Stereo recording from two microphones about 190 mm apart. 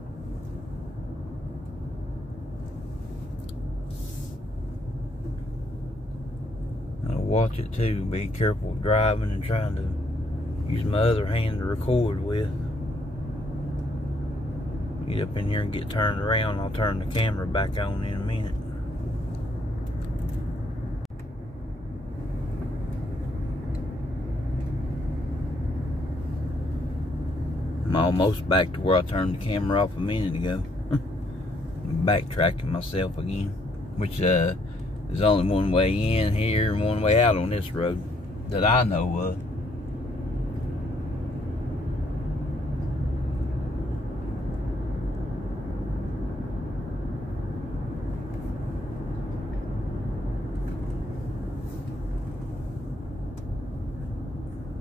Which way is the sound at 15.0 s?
25° left (ahead or behind).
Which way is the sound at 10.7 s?
30° left (ahead or behind).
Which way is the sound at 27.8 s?
25° left (ahead or behind).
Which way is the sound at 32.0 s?
25° left (ahead or behind).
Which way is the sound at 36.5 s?
30° left (ahead or behind).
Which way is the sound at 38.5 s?
40° left (ahead or behind).